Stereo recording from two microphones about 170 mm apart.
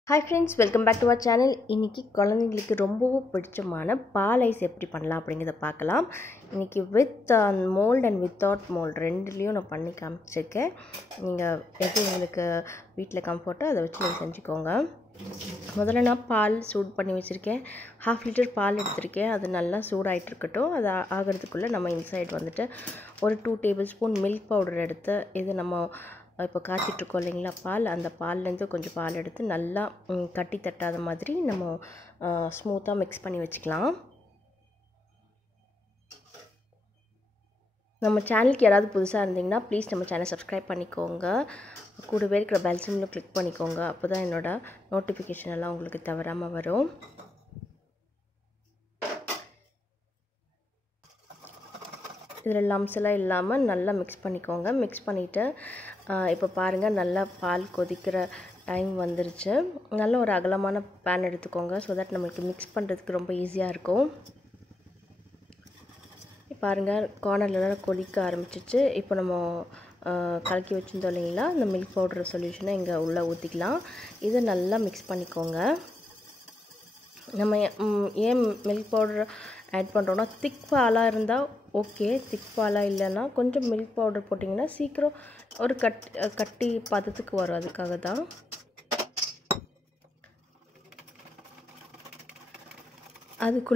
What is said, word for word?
Hi friends, welcome back to our channel. இன்னைக்கு குழந்தைகளுக்கு ரொம்பவும் பிடிச்சமான பால் ஐஸ் எப்படி பண்ணலாம் அப்படிங்கறத பார்க்கலாம். இன்னைக்கு with mold and without mold ரெண்டுலயும் நான் பண்ணி காமிச்சிருக்கேன். நீங்க எது உங்களுக்கு வீட்ல கம்ஃபர்ட்டா அதை வச்சு நீங்க செஞ்சுக்கோங்க. முதல்ல நான் பால் சூடு பண்ணி வச்சிருக்கேன். half liter பால் எடுத்துர்க்கேன். அது நல்லா சூடாயிட்டு இருக்கட்டும். அது ஆகிறதுக்குள்ள நம்ம இன்சைட் வந்துட்டு ஒரு two tablespoon milk powder எடுத்து இது நம்ம இப்போ காச்சிட்டு இருக்கோம் இல்லைங்களா பால் அந்த பால்ல இருந்து கொஞ்சம் பால் எடுத்து நல்லா கட்டி தட்டாத மாதிரி நம்ம ஸ்மூத்தா mix பண்ணி வச்சுக்கலாம். நம்ம சேனலுக்கு யாராவது புதுசா இருந்தீங்கன்னா ப்ளீஸ் நம்ம சேனலை subscribe பண்ணிக்கோங்க. கூடவே இருக்கிற bell symbol click பண்ணிக்கோங்க. அப்பதான் என்னோட நோட்டிஃபிகேஷன் எல்லாம் உங்களுக்கு தவறாம வரும். இதெல்லாம் லம்ஸ் எல்லாம் இல்லாம நல்லா mix பண்ணிக்கோங்க. mix பண்ணிட்டு இப்போ பாருங்க நல்லா பால் கொதிக்கிற டைம் வந்துருச்சு. நல்ல ஒரு அகலமான pan எடுத்துக்கோங்க so that நமக்கு mix பண்றதுக்கு ரொம்ப ஈஸியா இருக்கும். பாருங்க கார்னர்ல எல்லாம் கொதிக்க ஆரம்பிச்சிச்சு. இப்போ நம்ம கலக்கி வச்சிருந்தோம் இல்லைங்களா அந்த milk powder சொல்யூஷனை இங்க உள்ள ஊத்திக்கலாம். இத நல்லா mix பண்ணிக்கோங்க. நம்ம ஏன் milk powder ஆட் பண்றோம்னா thick பாலா இருந்தா ஓகே thick பாலா இல்லனா கொஞ்சம் milk powder போடிங்கனா சீக்கிரம் ஒரு கட்டி பதத்துக்கு வரும் அதுக்காக தான். அதுக்கு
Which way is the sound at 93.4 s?
5° left (ahead or behind).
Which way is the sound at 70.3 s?
10° left (ahead or behind).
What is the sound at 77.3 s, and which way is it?
A woman's voice, 5° left (ahead or behind).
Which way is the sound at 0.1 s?
15° left (ahead or behind).